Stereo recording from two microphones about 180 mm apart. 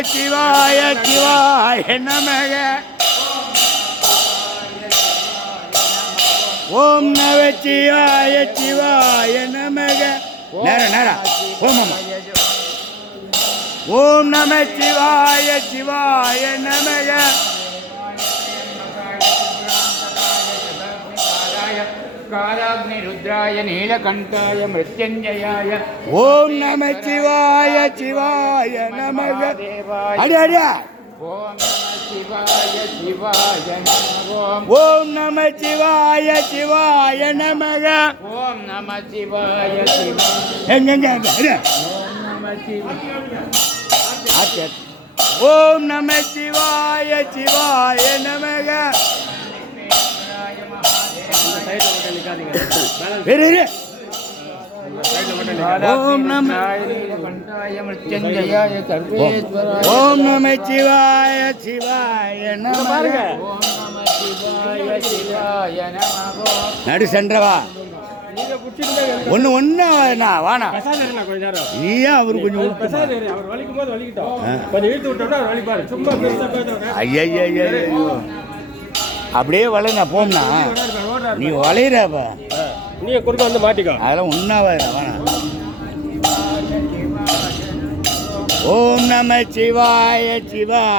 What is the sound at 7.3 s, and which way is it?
Music, 45° right (ahead or behind).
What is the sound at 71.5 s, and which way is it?
A man's voice, 60° right (ahead or behind).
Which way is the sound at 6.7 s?
25° right (ahead or behind).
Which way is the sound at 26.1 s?
30° right (ahead or behind).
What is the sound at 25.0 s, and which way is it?
A woman's voice, 10° right (ahead or behind).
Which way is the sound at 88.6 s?
30° right (ahead or behind).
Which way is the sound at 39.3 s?
45° right (ahead or behind).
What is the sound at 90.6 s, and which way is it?
Music, 40° right (ahead or behind).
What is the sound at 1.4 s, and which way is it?
Speech, 15° right (ahead or behind).